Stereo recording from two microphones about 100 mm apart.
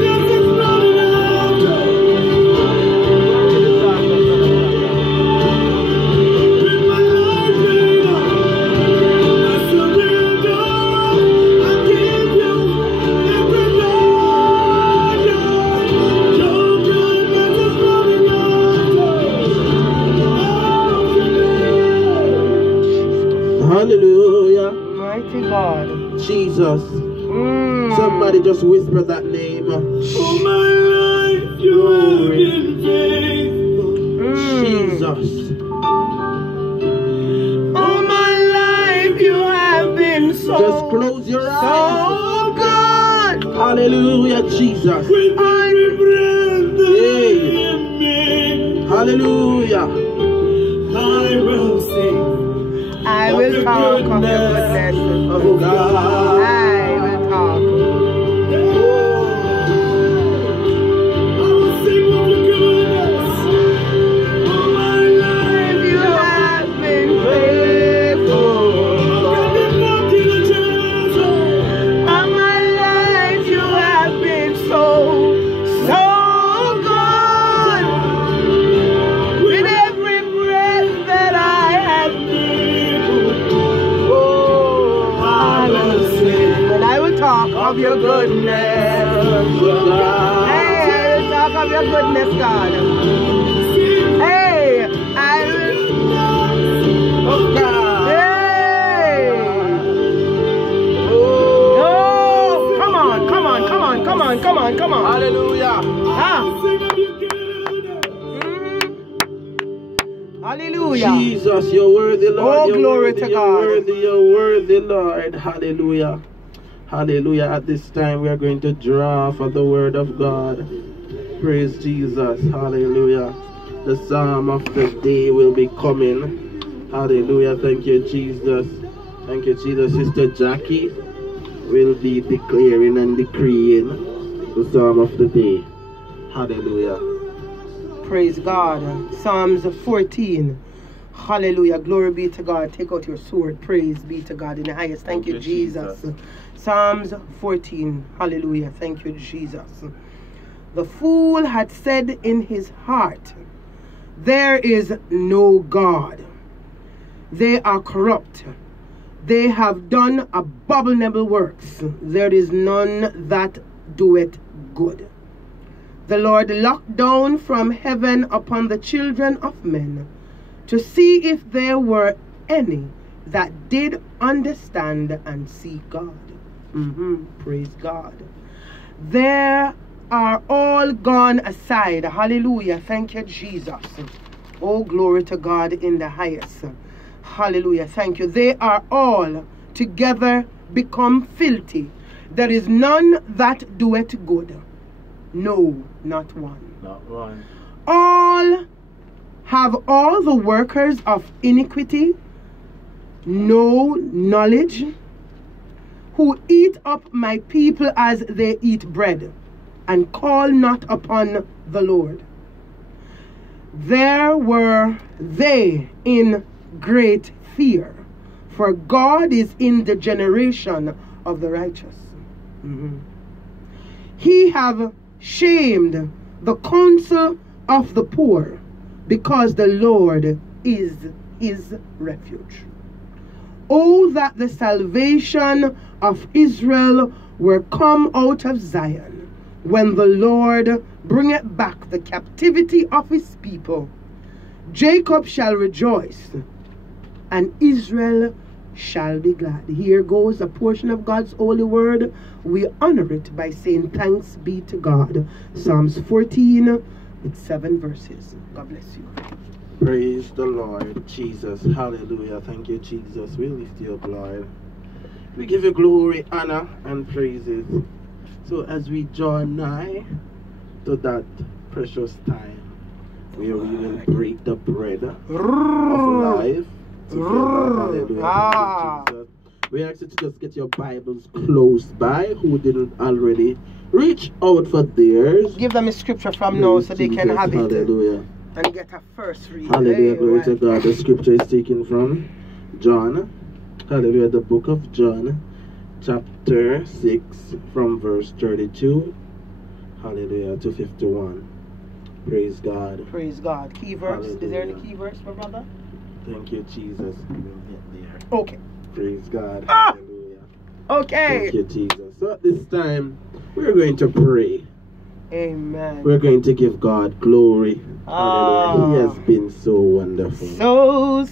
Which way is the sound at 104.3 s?
20° right (ahead or behind).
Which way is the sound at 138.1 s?
20° right (ahead or behind).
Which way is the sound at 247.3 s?
25° right (ahead or behind).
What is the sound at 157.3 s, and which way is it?
A man's voice, 20° right (ahead or behind).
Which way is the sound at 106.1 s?
20° right (ahead or behind).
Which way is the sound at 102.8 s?
15° right (ahead or behind).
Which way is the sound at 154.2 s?
20° right (ahead or behind).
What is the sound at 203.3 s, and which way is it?
Speech, 20° right (ahead or behind).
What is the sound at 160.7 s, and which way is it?
Speech, 20° right (ahead or behind).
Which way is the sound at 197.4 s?
20° right (ahead or behind).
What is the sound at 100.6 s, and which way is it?
Music, 65° right (ahead or behind).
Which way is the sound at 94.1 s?
25° right (ahead or behind).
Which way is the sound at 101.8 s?
15° right (ahead or behind).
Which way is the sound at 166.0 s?
20° right (ahead or behind).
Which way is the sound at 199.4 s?
20° right (ahead or behind).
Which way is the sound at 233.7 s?
20° right (ahead or behind).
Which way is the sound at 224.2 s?
20° right (ahead or behind).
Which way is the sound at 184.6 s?
15° right (ahead or behind).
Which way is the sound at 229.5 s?
20° right (ahead or behind).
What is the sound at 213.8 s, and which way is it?
A woman's voice, 20° right (ahead or behind).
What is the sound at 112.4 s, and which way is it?
A man's voice, 25° right (ahead or behind).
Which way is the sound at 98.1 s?
20° right (ahead or behind).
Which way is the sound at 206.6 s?
20° right (ahead or behind).